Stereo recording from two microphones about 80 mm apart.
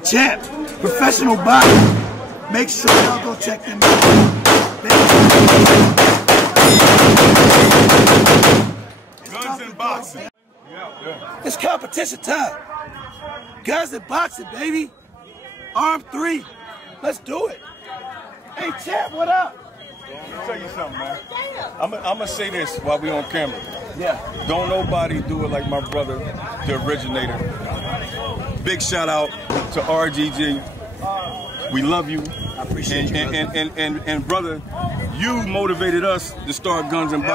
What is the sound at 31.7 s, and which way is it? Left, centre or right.
Speech, centre.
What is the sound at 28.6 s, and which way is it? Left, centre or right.
Speech, centre.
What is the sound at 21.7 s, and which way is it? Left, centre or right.
A man's voice, centre.